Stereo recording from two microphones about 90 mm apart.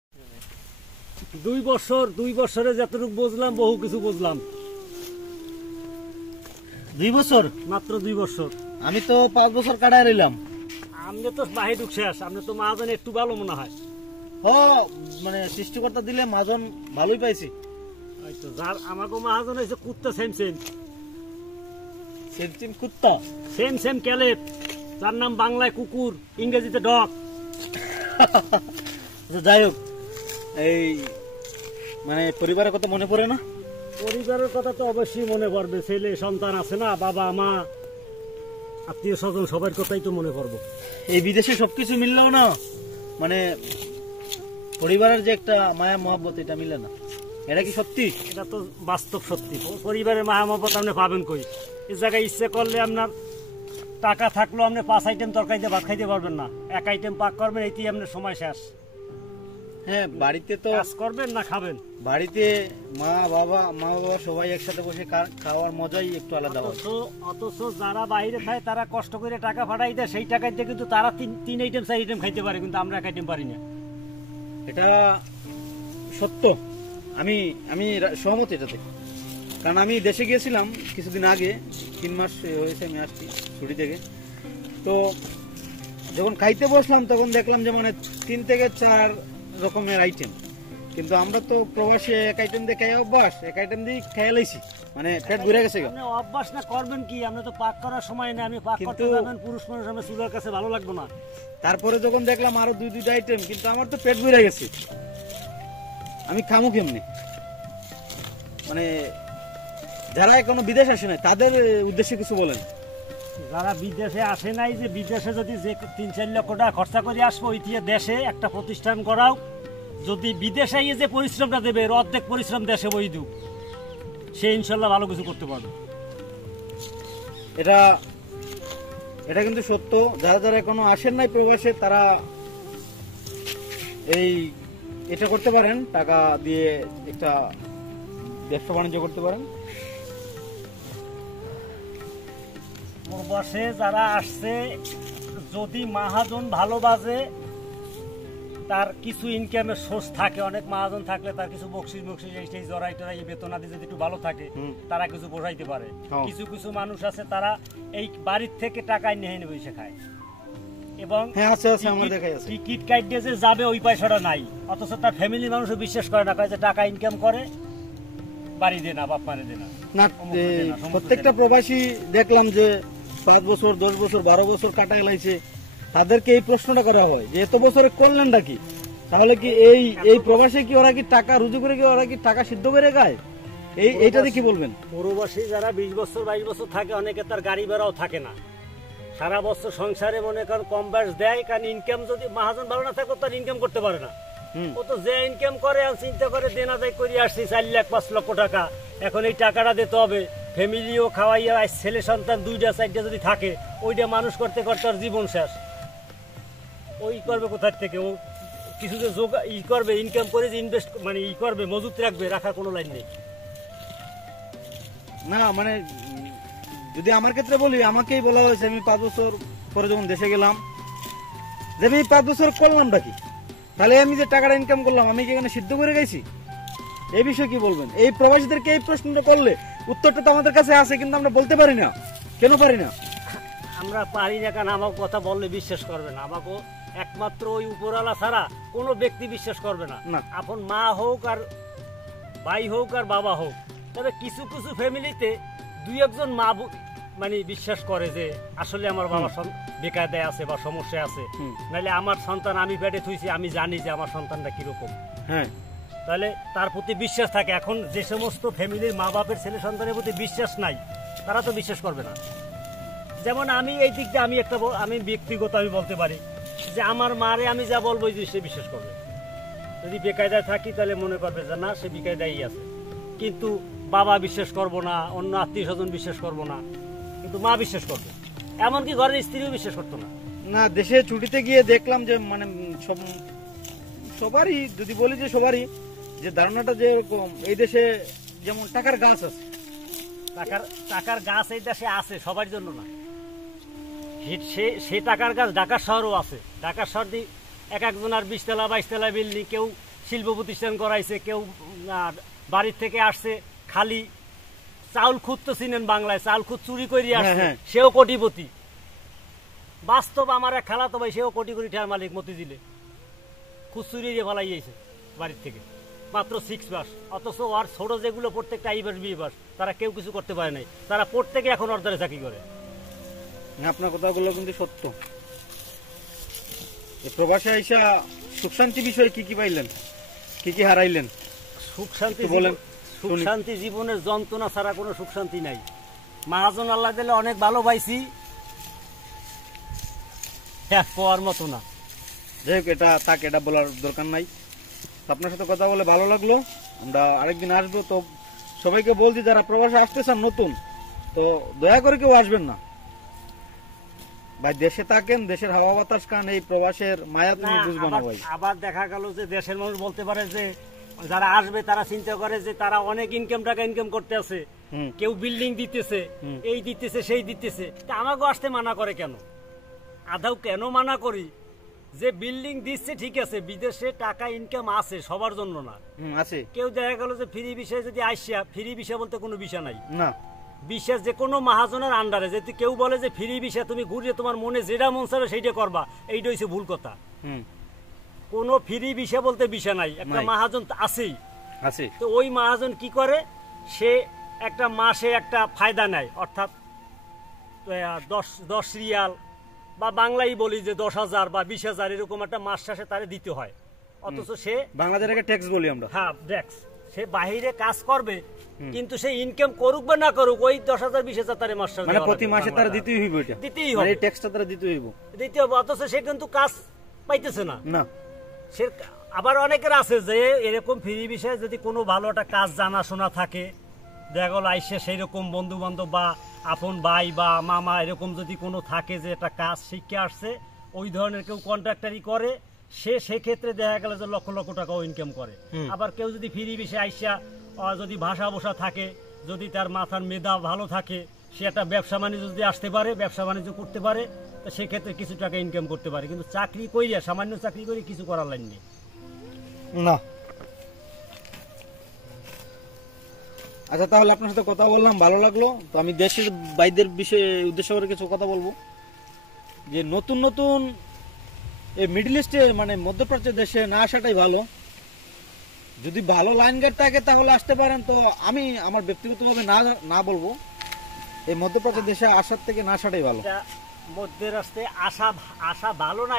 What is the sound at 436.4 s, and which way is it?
Speech, 15° left (ahead or behind).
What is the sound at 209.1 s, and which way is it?
A man's voice, 15° right (ahead or behind).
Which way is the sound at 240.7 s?
25° right (ahead or behind).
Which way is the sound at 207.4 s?
5° right (ahead or behind).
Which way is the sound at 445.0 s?
15° left (ahead or behind).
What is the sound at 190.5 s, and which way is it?
A man's voice, 15° right (ahead or behind).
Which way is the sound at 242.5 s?
20° right (ahead or behind).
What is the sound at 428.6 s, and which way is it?
Speech, 10° left (ahead or behind).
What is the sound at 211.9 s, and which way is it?
A man's voice, centre (ahead or behind).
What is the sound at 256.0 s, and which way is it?
Speech, 10° right (ahead or behind).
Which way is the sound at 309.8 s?
20° right (ahead or behind).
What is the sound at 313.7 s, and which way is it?
Speech, 15° right (ahead or behind).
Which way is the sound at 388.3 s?
5° right (ahead or behind).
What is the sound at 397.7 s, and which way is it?
A man's voice, 15° right (ahead or behind).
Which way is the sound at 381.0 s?
Centre (ahead or behind).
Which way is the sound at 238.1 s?
15° right (ahead or behind).